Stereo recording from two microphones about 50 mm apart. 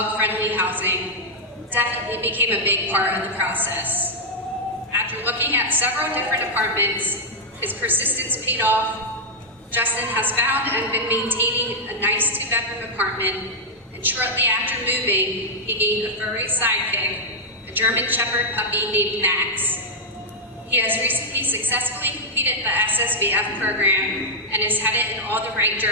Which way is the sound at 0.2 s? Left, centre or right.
Right.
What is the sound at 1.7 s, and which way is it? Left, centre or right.
A woman's voice, right.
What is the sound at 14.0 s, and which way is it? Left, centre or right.
A woman's voice, right.